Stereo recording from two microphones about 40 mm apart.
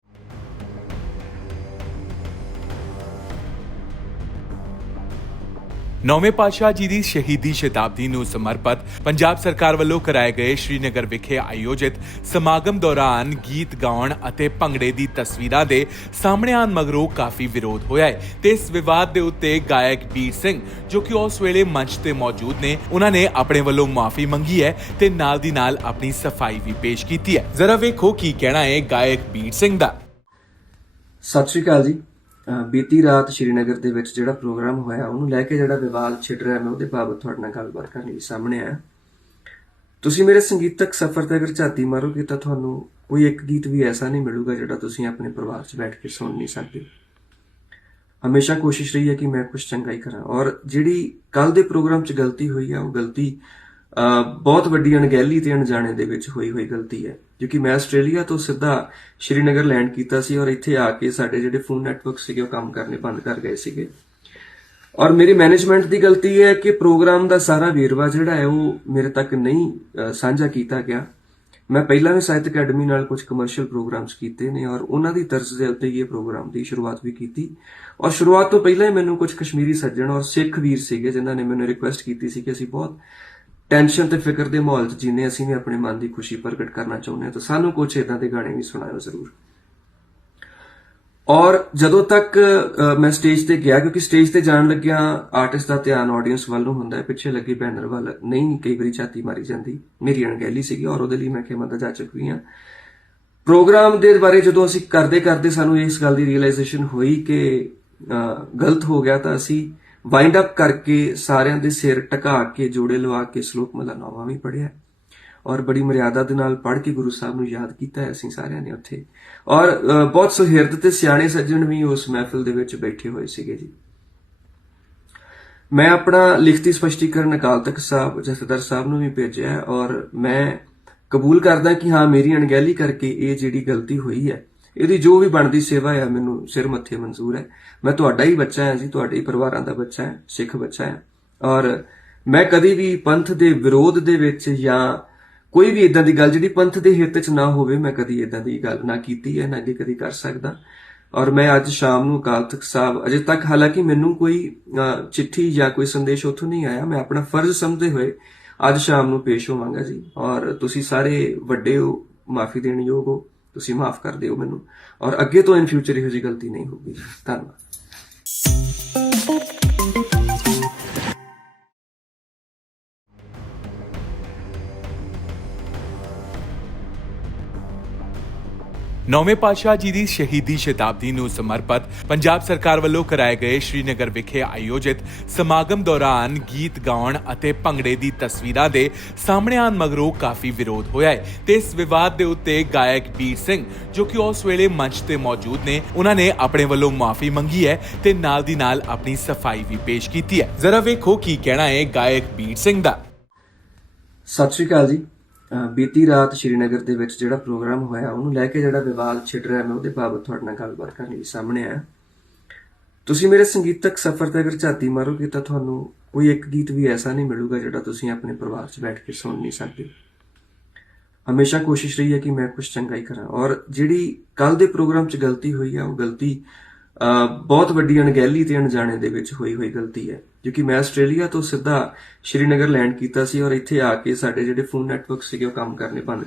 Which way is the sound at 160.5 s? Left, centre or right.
Centre.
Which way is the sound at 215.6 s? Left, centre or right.
Left.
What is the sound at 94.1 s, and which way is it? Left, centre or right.
Speech, centre.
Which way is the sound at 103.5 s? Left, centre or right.
Centre.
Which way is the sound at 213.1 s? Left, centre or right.
Centre.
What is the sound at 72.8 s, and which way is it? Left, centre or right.
Speech, centre.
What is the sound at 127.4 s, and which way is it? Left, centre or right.
Speech, left.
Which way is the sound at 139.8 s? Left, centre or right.
Left.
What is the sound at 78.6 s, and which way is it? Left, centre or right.
Speech, centre.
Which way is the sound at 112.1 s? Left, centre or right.
Left.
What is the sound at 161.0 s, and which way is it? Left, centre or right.
Speech, centre.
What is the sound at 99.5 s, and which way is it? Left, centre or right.
Speech, left.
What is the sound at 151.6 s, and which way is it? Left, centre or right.
Speech, centre.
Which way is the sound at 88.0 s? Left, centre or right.
Left.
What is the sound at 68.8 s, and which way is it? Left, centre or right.
Speech, left.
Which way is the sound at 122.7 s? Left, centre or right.
Centre.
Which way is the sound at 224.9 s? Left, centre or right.
Centre.